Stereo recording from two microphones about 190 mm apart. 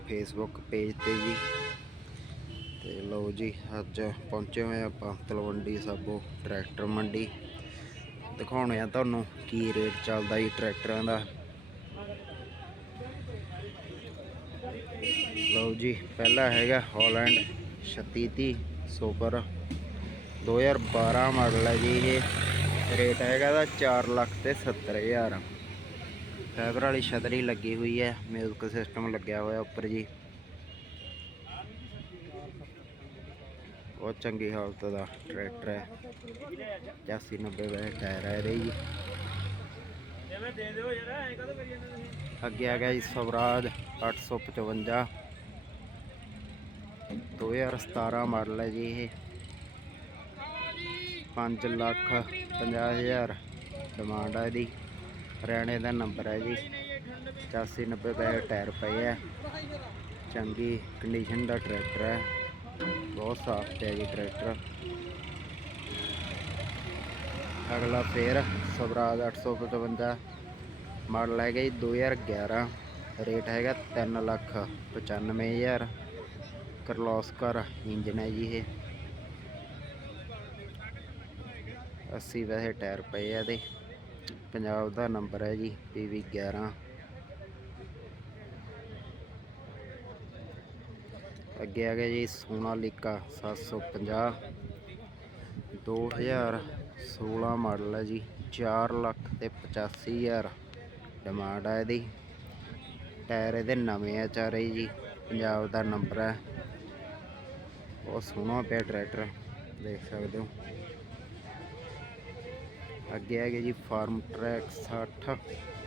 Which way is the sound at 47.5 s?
Centre (ahead or behind).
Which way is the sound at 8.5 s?
Centre (ahead or behind).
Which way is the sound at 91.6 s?
5° right (ahead or behind).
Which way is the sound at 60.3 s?
15° right (ahead or behind).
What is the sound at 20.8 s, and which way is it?
Speech, 25° right (ahead or behind).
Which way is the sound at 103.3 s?
Centre (ahead or behind).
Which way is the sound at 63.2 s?
10° right (ahead or behind).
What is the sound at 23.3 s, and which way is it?
Speech, centre (ahead or behind).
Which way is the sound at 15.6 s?
10° left (ahead or behind).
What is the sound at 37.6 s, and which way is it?
Speech, 25° right (ahead or behind).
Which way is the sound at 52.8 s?
5° right (ahead or behind).